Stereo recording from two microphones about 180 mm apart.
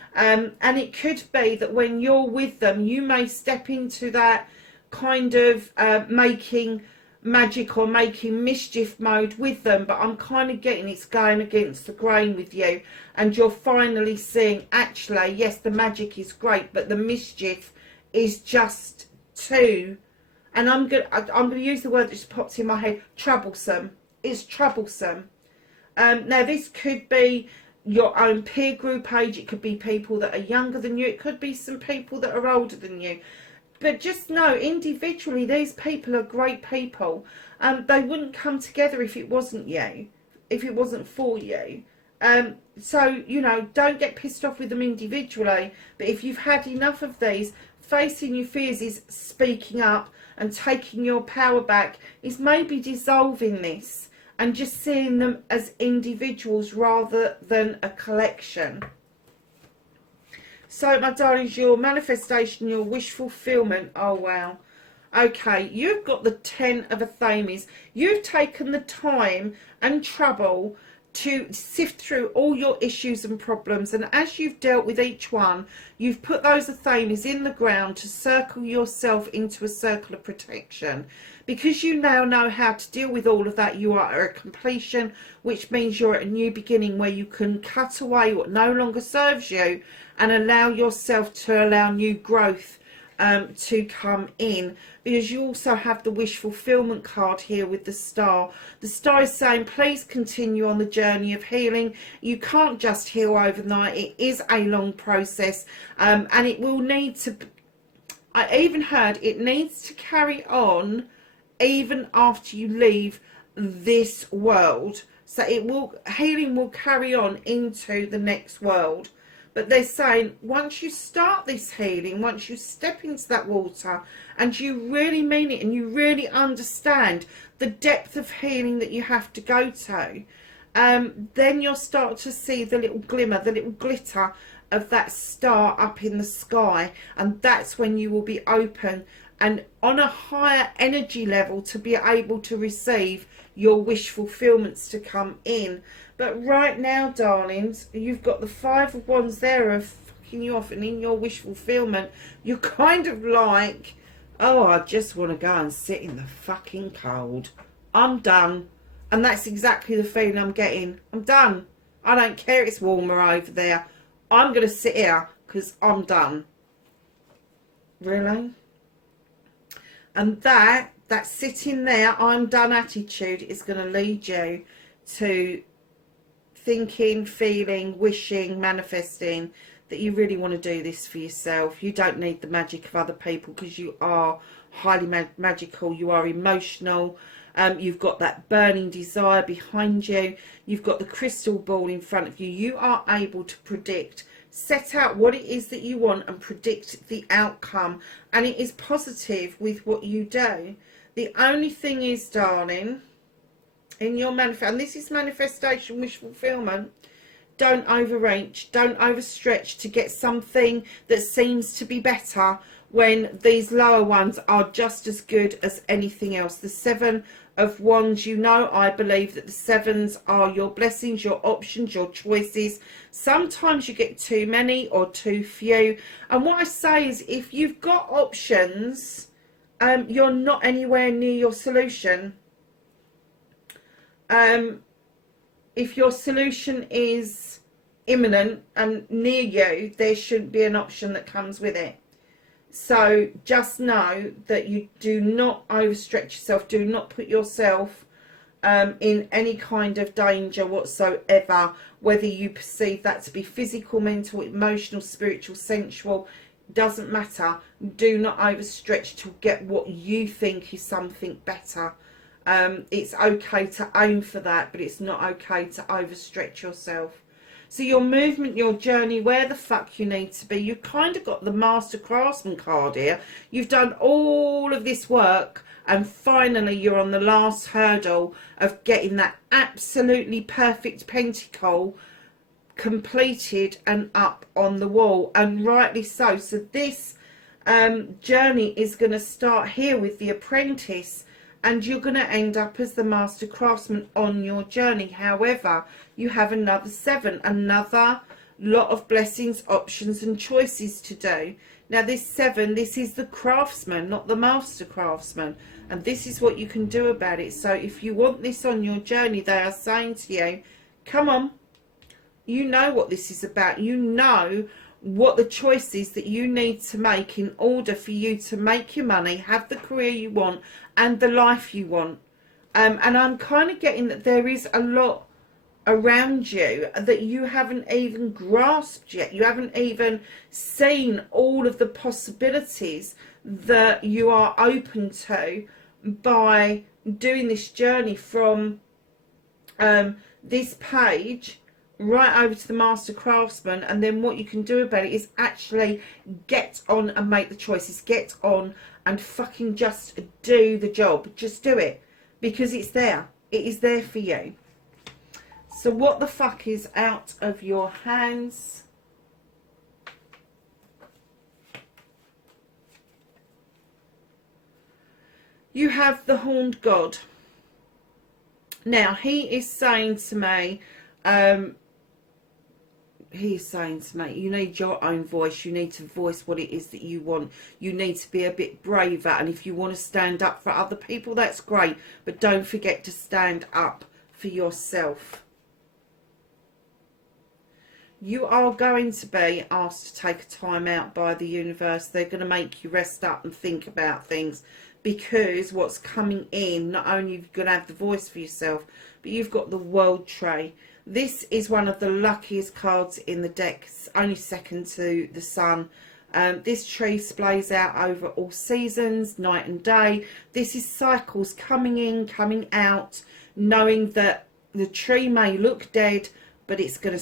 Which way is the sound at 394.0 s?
55° right (ahead or behind).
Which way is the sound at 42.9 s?
60° right (ahead or behind).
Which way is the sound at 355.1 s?
Centre (ahead or behind).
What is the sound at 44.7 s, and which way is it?
Speech, 60° right (ahead or behind).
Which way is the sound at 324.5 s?
55° right (ahead or behind).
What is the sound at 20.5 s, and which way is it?
Speech, 60° right (ahead or behind).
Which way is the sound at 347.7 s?
60° right (ahead or behind).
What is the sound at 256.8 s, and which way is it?
Speech, 60° right (ahead or behind).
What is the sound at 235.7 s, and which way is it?
Speech, 60° right (ahead or behind).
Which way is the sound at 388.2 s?
55° right (ahead or behind).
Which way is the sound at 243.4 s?
60° right (ahead or behind).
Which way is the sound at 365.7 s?
55° right (ahead or behind).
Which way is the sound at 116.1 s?
60° right (ahead or behind).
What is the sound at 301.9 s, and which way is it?
A woman's voice, 55° right (ahead or behind).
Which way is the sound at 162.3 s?
55° right (ahead or behind).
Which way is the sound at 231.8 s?
60° right (ahead or behind).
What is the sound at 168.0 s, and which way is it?
A woman's voice, 55° right (ahead or behind).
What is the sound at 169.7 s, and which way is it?
A woman's voice, 55° right (ahead or behind).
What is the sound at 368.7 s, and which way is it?
Speech, 55° right (ahead or behind).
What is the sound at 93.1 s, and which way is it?
Speech, 60° right (ahead or behind).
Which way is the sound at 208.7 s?
55° right (ahead or behind).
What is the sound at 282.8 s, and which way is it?
Speech, 60° right (ahead or behind).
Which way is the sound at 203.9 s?
55° right (ahead or behind).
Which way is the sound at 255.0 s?
60° right (ahead or behind).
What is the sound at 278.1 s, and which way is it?
Speech, 60° right (ahead or behind).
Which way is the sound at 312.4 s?
55° right (ahead or behind).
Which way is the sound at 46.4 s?
55° right (ahead or behind).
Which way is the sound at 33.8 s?
60° right (ahead or behind).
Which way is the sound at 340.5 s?
55° right (ahead or behind).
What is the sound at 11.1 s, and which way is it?
Speech, 60° right (ahead or behind).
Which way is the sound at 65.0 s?
55° right (ahead or behind).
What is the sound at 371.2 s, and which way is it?
Speech, 60° right (ahead or behind).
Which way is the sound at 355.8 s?
55° right (ahead or behind).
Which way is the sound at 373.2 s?
55° right (ahead or behind).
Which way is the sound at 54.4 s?
60° right (ahead or behind).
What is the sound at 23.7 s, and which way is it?
Speech, 60° right (ahead or behind).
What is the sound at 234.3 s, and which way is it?
Speech, 60° right (ahead or behind).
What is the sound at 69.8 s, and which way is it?
Speech, 60° right (ahead or behind).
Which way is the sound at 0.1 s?
60° right (ahead or behind).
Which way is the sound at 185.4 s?
55° right (ahead or behind).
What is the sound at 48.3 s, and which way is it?
Speech, 60° right (ahead or behind).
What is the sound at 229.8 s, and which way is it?
Speech, 55° right (ahead or behind).